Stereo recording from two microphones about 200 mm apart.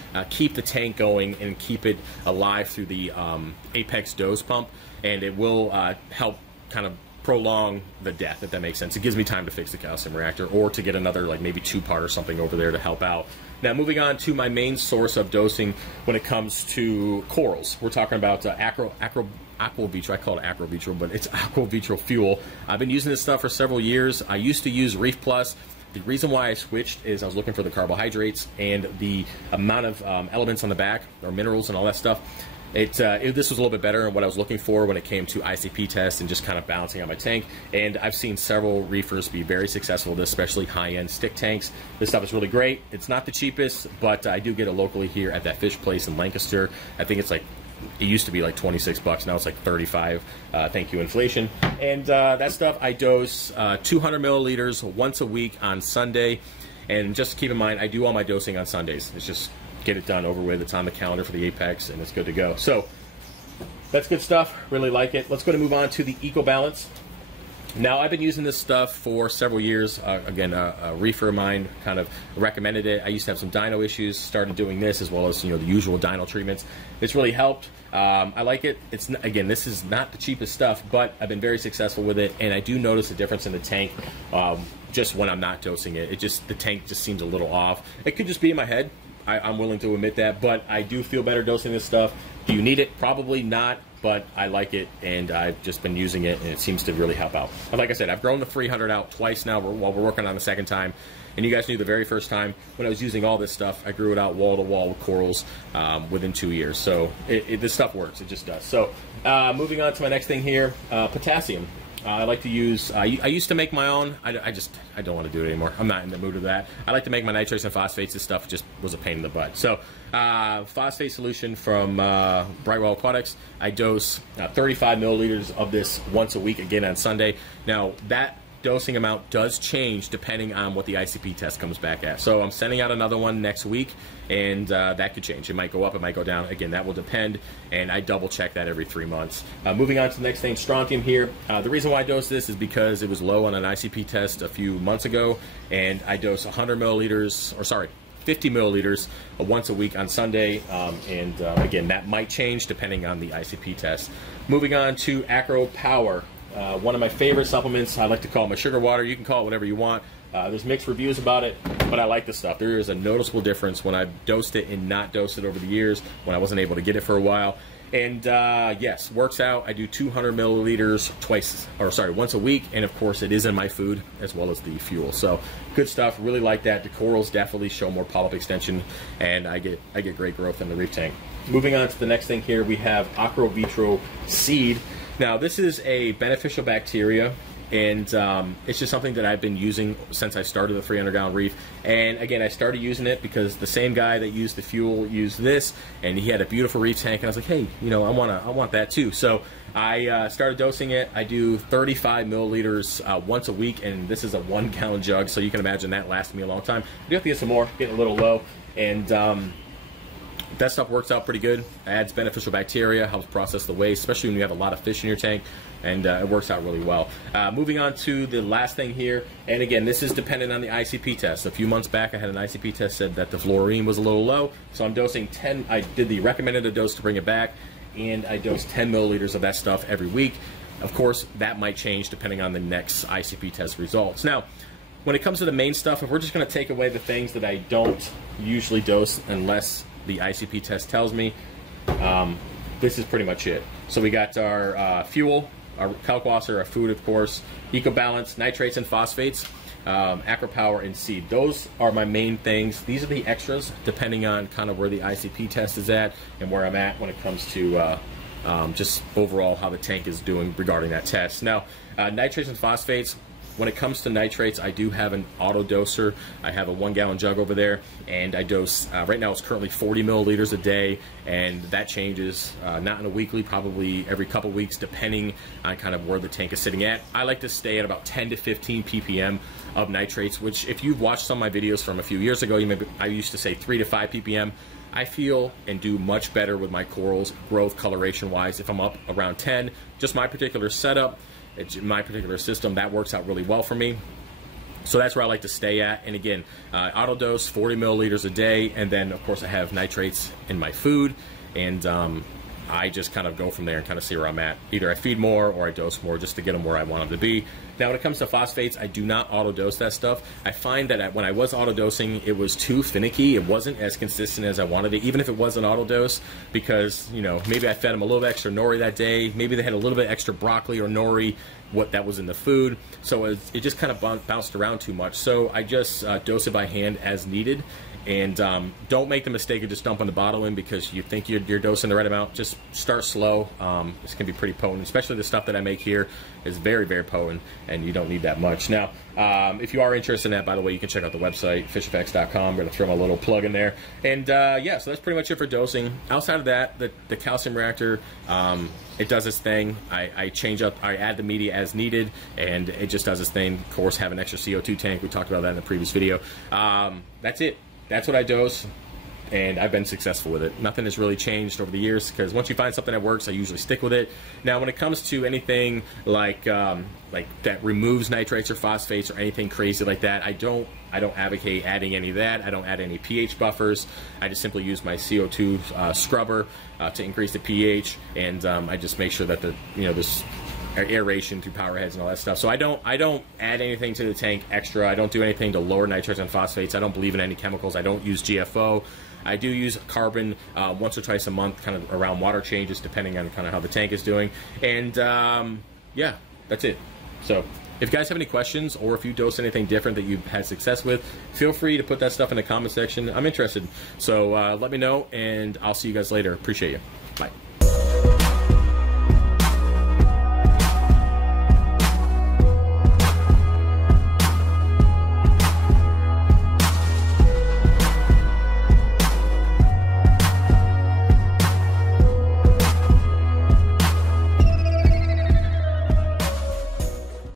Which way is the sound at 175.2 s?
65° right (ahead or behind).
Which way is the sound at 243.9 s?
60° right (ahead or behind).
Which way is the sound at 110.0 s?
50° right (ahead or behind).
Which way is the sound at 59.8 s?
50° right (ahead or behind).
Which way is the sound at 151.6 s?
45° right (ahead or behind).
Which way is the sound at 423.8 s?
Centre (ahead or behind).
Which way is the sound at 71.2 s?
60° right (ahead or behind).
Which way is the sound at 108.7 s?
35° right (ahead or behind).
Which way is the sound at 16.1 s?
45° right (ahead or behind).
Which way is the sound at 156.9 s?
30° right (ahead or behind).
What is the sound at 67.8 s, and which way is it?
Speech, 45° right (ahead or behind).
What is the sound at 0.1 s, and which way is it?
Speech, 70° right (ahead or behind).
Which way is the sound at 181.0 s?
55° right (ahead or behind).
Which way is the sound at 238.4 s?
45° right (ahead or behind).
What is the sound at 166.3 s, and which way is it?
Speech, 65° right (ahead or behind).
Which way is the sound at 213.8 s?
65° right (ahead or behind).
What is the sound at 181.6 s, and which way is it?
Speech, 45° right (ahead or behind).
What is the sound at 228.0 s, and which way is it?
Speech, 50° right (ahead or behind).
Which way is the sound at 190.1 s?
70° right (ahead or behind).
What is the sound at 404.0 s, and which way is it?
Speech, 65° right (ahead or behind).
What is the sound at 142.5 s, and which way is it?
Speech, 65° right (ahead or behind).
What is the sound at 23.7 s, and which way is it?
Speech, 65° right (ahead or behind).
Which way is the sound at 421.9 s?
Centre (ahead or behind).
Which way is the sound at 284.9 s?
65° right (ahead or behind).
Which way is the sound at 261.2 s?
65° right (ahead or behind).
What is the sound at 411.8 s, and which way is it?
Music, centre (ahead or behind).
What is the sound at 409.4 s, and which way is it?
Music, centre (ahead or behind).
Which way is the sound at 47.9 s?
60° right (ahead or behind).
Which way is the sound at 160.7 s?
35° right (ahead or behind).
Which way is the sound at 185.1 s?
65° right (ahead or behind).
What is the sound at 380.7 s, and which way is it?
A man's voice, 65° right (ahead or behind).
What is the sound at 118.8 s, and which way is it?
Speech, 60° right (ahead or behind).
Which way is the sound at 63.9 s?
35° right (ahead or behind).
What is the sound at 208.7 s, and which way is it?
Speech, 50° right (ahead or behind).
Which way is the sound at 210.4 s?
70° right (ahead or behind).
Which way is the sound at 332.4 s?
60° right (ahead or behind).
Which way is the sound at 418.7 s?
Centre (ahead or behind).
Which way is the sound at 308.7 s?
60° right (ahead or behind).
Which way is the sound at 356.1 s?
65° right (ahead or behind).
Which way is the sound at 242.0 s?
45° right (ahead or behind).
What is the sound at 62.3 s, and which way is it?
Speech, 50° right (ahead or behind).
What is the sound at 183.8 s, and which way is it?
Speech, 35° right (ahead or behind).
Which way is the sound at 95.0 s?
50° right (ahead or behind).